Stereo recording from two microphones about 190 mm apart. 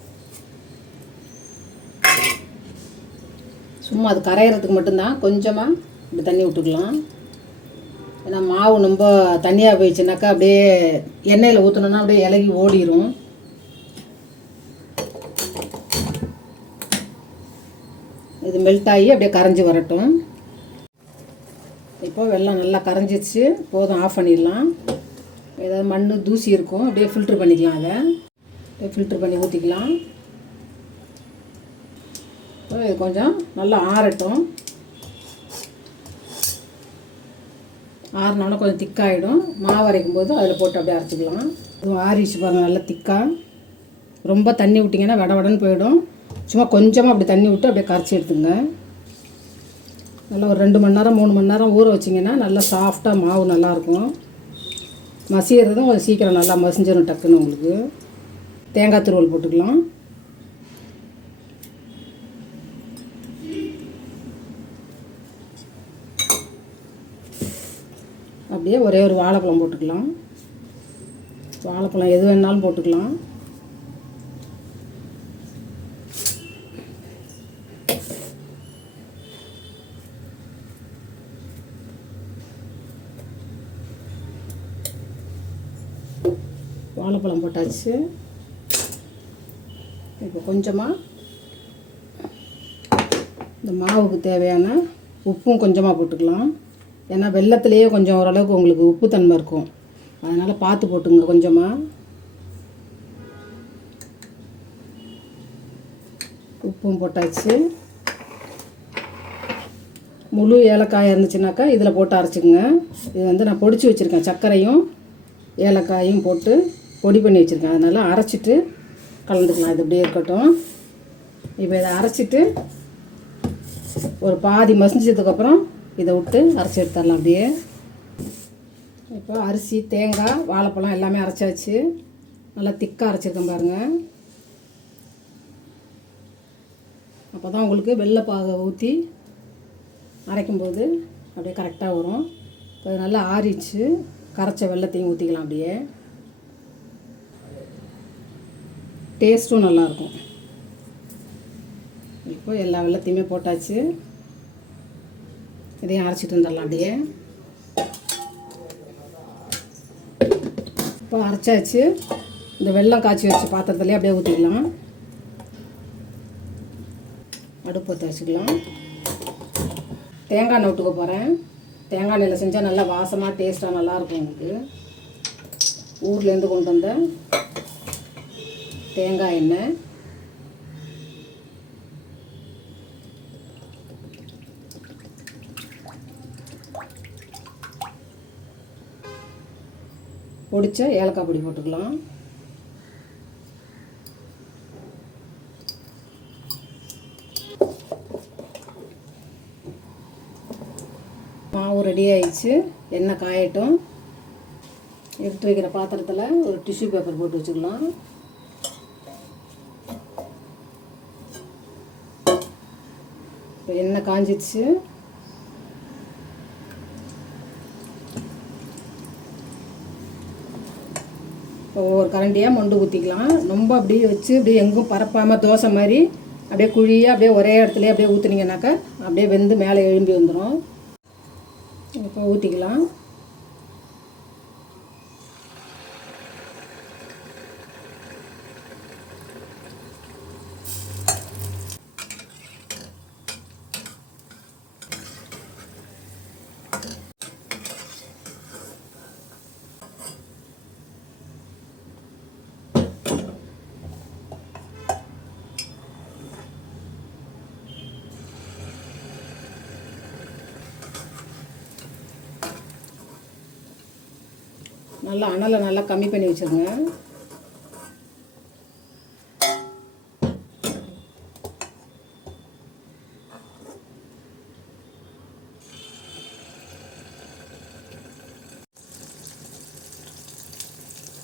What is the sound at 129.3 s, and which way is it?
Speech, 45° left (ahead or behind).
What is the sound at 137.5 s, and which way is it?
Speech, 50° left (ahead or behind).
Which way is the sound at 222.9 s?
55° left (ahead or behind).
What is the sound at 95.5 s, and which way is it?
Speech, 40° left (ahead or behind).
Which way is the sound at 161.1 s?
55° left (ahead or behind).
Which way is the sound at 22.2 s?
45° left (ahead or behind).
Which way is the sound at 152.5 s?
50° left (ahead or behind).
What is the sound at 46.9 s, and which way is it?
A man's voice, 50° left (ahead or behind).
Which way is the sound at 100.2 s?
50° left (ahead or behind).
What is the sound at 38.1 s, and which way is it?
Speech, 55° left (ahead or behind).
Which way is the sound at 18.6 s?
40° left (ahead or behind).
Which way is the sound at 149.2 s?
55° left (ahead or behind).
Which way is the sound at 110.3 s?
40° left (ahead or behind).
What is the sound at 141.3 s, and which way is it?
Speech, 40° left (ahead or behind).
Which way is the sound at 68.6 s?
40° left (ahead or behind).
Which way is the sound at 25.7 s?
45° left (ahead or behind).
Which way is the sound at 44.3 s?
45° left (ahead or behind).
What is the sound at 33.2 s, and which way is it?
Speech, 50° left (ahead or behind).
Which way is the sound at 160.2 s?
5° left (ahead or behind).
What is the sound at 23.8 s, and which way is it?
Speech, 50° left (ahead or behind).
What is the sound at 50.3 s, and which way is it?
A man's voice, 50° left (ahead or behind).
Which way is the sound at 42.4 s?
45° left (ahead or behind).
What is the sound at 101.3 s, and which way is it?
Speech, 35° left (ahead or behind).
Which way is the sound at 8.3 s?
30° left (ahead or behind).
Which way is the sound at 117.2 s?
45° left (ahead or behind).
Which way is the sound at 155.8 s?
50° left (ahead or behind).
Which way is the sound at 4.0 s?
40° left (ahead or behind).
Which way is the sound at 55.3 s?
45° left (ahead or behind).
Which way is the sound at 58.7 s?
45° left (ahead or behind).